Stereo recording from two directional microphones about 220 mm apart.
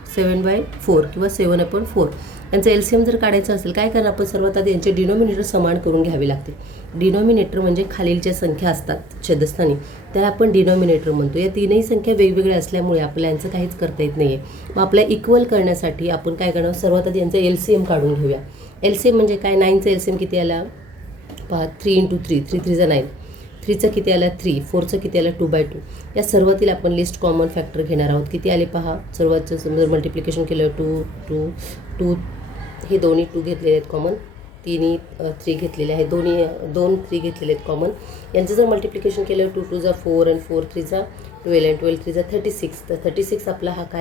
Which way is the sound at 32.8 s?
30° right (ahead or behind).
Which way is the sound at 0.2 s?
45° right (ahead or behind).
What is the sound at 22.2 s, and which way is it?
A woman's voice, 30° right (ahead or behind).